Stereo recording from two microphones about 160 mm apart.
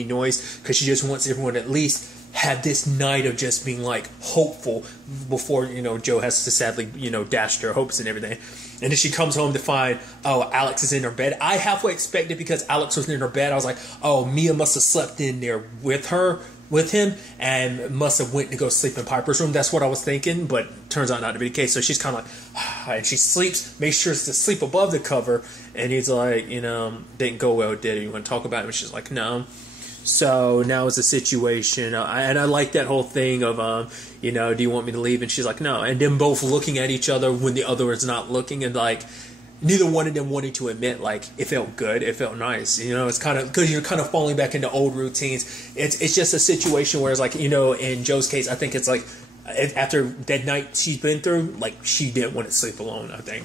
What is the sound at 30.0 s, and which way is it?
Speech, 15° right (ahead or behind).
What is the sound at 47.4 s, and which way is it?
Speech, 15° left (ahead or behind).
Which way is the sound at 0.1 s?
5° left (ahead or behind).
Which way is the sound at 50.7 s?
20° left (ahead or behind).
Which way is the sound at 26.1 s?
5° left (ahead or behind).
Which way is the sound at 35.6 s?
10° right (ahead or behind).